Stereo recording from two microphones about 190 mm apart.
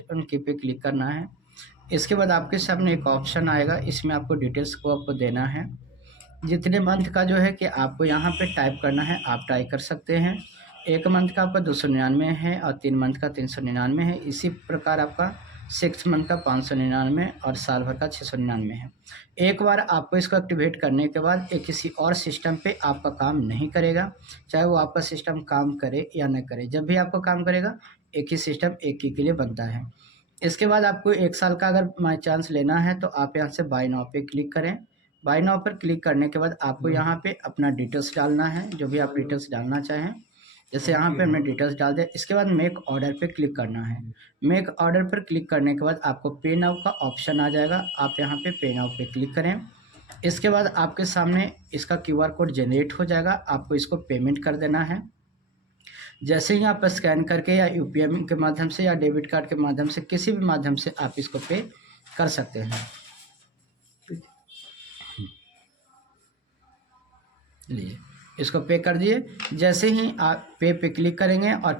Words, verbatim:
उनके पे क्लिक करना है। इसके बाद आपके सामने एक ऑप्शन आएगा, इसमें आपको डिटेल्स को आपको देना है, जितने मंथ का जो है कि आपको यहाँ पे टाइप करना है, आप टाइप कर सकते हैं। एक मंथ का आपका दो सौ निन्यानवे है और तीन मंथ का तीन सौ निन्यानवे है। इसी प्रकार आपका सिक्स मंथ का पाँच सौ निन्यानवे और साल भर का छः सौ निन्यानवे है। एक बार आपको इसको एक्टिवेट करने के बाद ये किसी और सिस्टम पे आपका काम नहीं करेगा, चाहे वो आपका सिस्टम काम करे या न करे। जब भी आपको काम करेगा एक ही सिस्टम एक ही के लिए बनता है। इसके बाद आपको एक साल का अगर बाई चांस लेना है तो आप यहाँ से बाय नाउ पे क्लिक करें। बाय नाउ पर क्लिक करने के बाद आपको यहाँ पे अपना डिटेल्स डालना है, जो भी आप डिटेल्स डालना चाहें। जैसे यहाँ पे हमने डिटेल्स डाल दिया। इसके बाद मेक ऑर्डर पे क्लिक करना है। मेक ऑर्डर पर क्लिक करने के बाद आपको पे नाउ का ऑप्शन आ जाएगा, आप यहाँ पे पे नाउ पे क्लिक करें। इसके बाद आपके सामने इसका क्यू आर कोड जनरेट हो जाएगा, आपको इसको पेमेंट कर देना है। जैसे ही आप स्कैन करके या यू पी आई के माध्यम से या डेबिट कार्ड के माध्यम से, किसी भी माध्यम से आप इसको पे कर सकते हैं। लिए इसको पे कर दिए। जैसे ही आप पे पे क्लिक करेंगे और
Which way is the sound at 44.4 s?
70° right (ahead or behind).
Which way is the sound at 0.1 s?
80° right.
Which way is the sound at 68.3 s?
85° right.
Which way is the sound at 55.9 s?
70° right (ahead or behind).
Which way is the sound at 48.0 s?
70° right (ahead or behind).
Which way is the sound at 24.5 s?
70° right (ahead or behind).